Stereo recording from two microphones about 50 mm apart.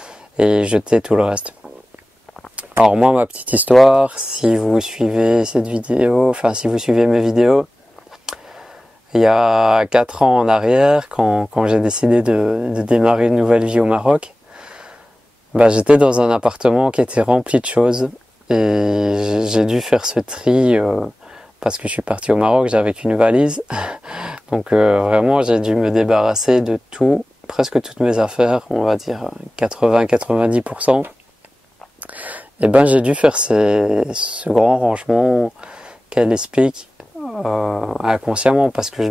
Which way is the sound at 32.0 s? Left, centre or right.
Right.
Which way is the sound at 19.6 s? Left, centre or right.
Centre.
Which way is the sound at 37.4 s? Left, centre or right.
Centre.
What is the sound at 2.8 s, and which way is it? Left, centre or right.
Speech, centre.